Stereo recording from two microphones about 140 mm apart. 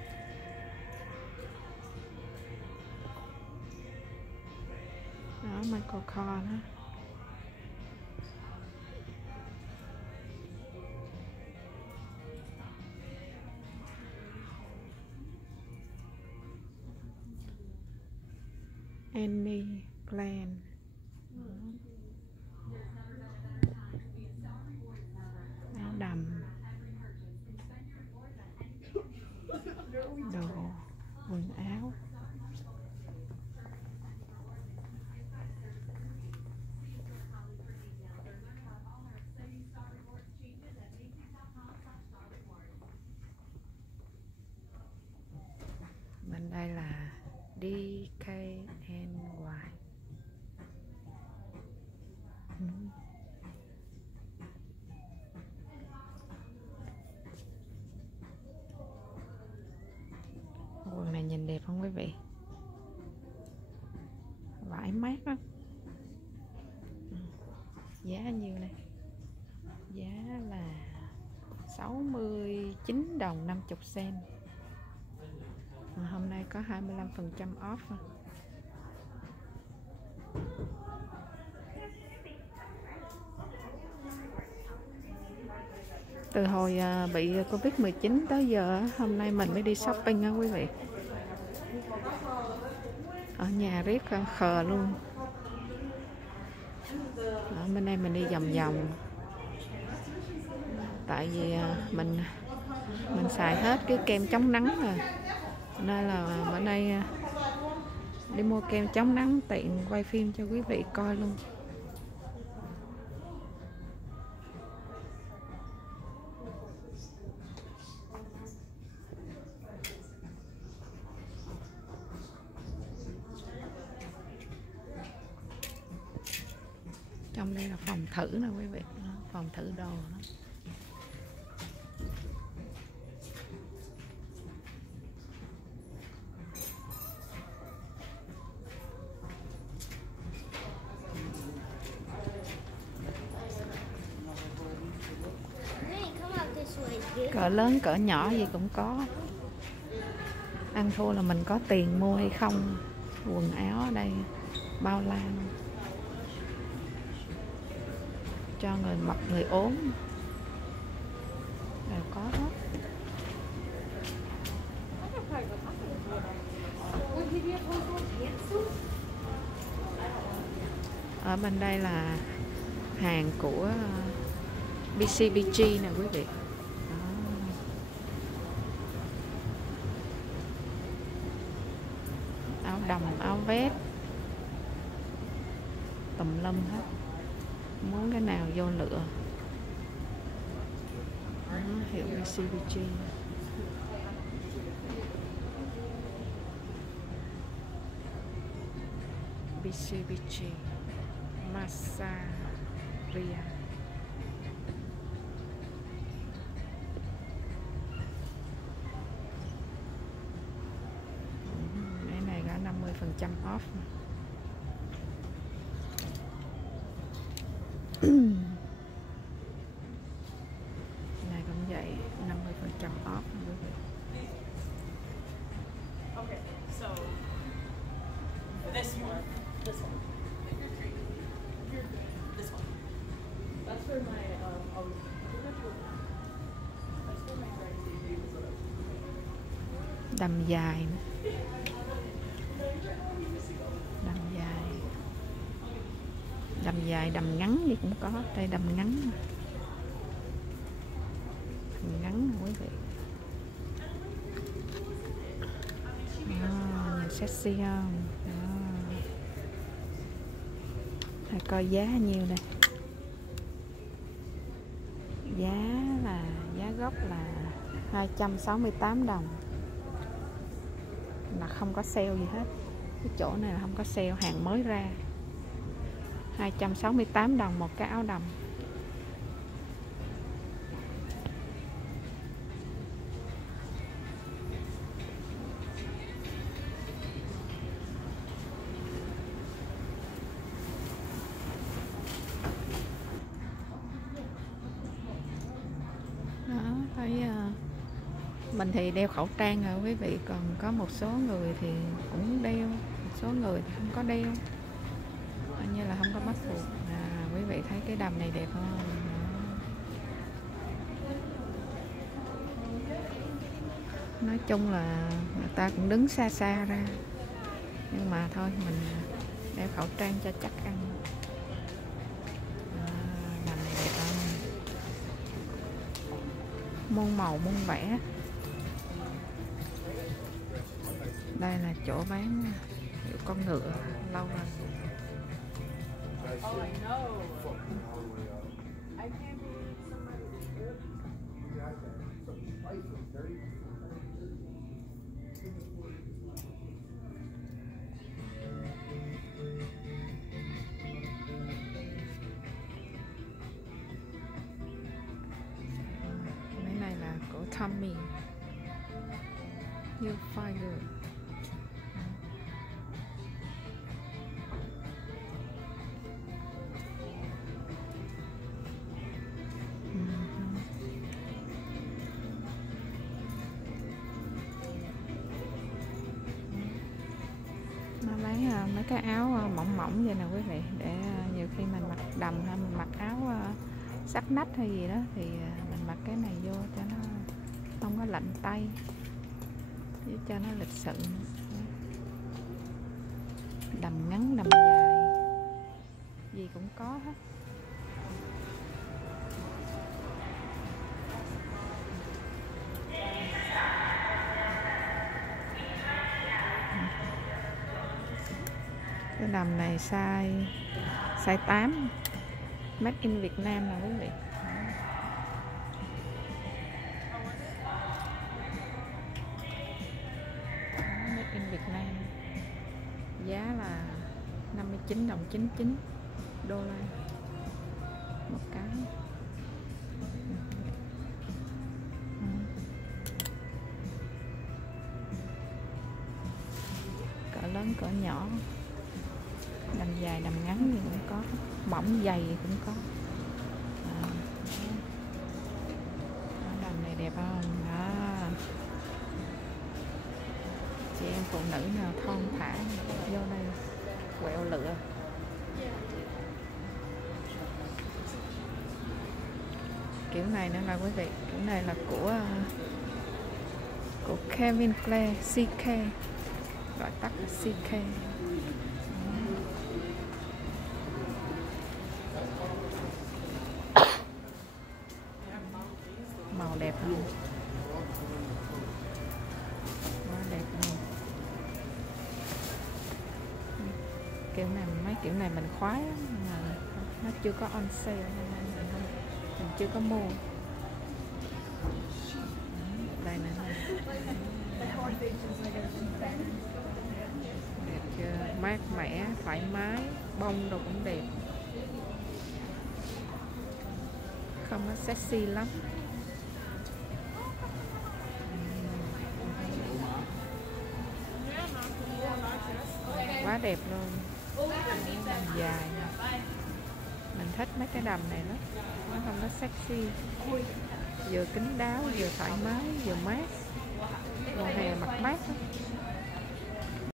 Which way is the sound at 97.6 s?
5° left (ahead or behind).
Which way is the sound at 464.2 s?
5° left (ahead or behind).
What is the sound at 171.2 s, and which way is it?
Speech, 10° left (ahead or behind).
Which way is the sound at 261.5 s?
15° left (ahead or behind).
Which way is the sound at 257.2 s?
5° left (ahead or behind).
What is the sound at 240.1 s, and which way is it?
Speech, 5° left (ahead or behind).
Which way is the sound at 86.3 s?
10° left (ahead or behind).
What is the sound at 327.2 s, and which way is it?
Speech, 10° left (ahead or behind).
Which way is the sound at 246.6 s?
Centre (ahead or behind).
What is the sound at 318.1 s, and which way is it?
A woman's voice, centre (ahead or behind).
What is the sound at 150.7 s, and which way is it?
A woman's voice, 5° left (ahead or behind).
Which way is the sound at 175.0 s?
Centre (ahead or behind).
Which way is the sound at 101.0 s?
5° left (ahead or behind).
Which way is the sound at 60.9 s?
Centre (ahead or behind).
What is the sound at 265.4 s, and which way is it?
Vehicle, 15° left (ahead or behind).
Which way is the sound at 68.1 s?
Centre (ahead or behind).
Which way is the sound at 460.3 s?
5° right (ahead or behind).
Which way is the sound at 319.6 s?
5° right (ahead or behind).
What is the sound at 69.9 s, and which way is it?
Dog, centre (ahead or behind).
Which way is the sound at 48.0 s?
10° right (ahead or behind).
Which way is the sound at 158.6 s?
5° left (ahead or behind).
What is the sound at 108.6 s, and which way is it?
A woman's voice, centre (ahead or behind).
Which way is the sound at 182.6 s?
5° left (ahead or behind).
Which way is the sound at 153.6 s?
5° left (ahead or behind).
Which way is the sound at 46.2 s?
10° right (ahead or behind).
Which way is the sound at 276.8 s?
5° left (ahead or behind).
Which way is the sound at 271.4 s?
10° left (ahead or behind).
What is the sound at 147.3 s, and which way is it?
A woman's voice, 10° left (ahead or behind).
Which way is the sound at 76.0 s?
5° right (ahead or behind).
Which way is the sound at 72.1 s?
5° left (ahead or behind).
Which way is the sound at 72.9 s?
5° left (ahead or behind).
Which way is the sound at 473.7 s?
30° right (ahead or behind).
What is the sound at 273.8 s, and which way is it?
Speech, centre (ahead or behind).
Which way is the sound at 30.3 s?
10° left (ahead or behind).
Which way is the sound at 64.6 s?
15° left (ahead or behind).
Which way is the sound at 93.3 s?
5° left (ahead or behind).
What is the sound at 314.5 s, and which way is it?
A woman's voice, centre (ahead or behind).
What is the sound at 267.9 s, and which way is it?
A woman's voice, 20° left (ahead or behind).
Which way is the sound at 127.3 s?
5° right (ahead or behind).